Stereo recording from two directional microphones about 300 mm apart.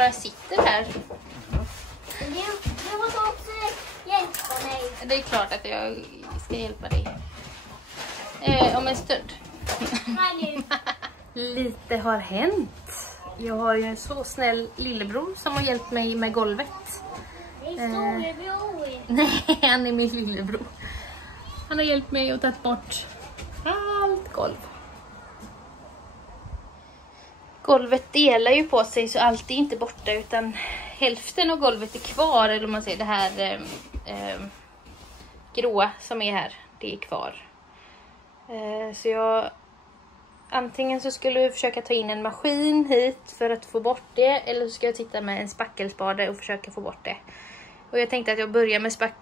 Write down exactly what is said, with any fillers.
Jag sitter här. Du måste också hjälpa mig. Det är klart att jag ska hjälpa dig. Eh, om en stund. Lite har hänt. Jag har ju en så snäll lillebror som har hjälpt mig med golvet. Det är storebror. Eh, nej, han är min lillebror. Han har hjälpt mig att ta bort allt golv. Golvet delar ju på sig så allt är inte borta utan hälften av golvet är kvar. Eller om man säger det här eh, eh, gråa som är här, det är kvar. Eh, så jag antingen så skulle jag försöka ta in en maskin hit för att få bort det. Eller så ska jag titta med en spackelspade och försöka få bort det. Och jag tänkte att jag börjar med spack,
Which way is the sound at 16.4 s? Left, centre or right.
Centre.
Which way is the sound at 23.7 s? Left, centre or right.
Right.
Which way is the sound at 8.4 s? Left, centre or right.
Centre.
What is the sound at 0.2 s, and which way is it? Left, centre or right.
A woman's voice, centre.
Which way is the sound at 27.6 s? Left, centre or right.
Centre.